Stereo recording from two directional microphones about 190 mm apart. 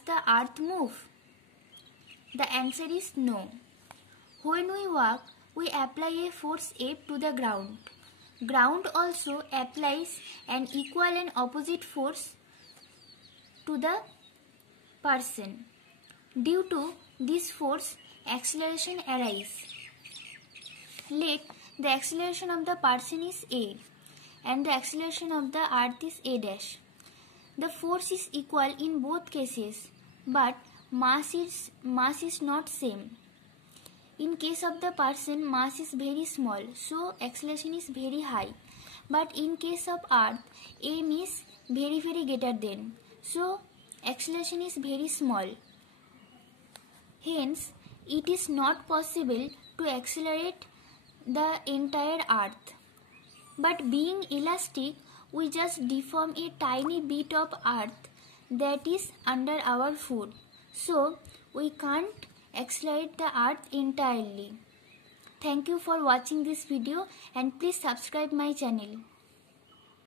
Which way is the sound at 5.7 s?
35° right (ahead or behind).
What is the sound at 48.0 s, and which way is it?
A woman's voice, 30° right (ahead or behind).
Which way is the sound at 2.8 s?
35° right (ahead or behind).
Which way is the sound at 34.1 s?
30° right (ahead or behind).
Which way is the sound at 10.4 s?
30° right (ahead or behind).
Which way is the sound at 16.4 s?
35° right (ahead or behind).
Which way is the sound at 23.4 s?
35° right (ahead or behind).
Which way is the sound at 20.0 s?
55° right (ahead or behind).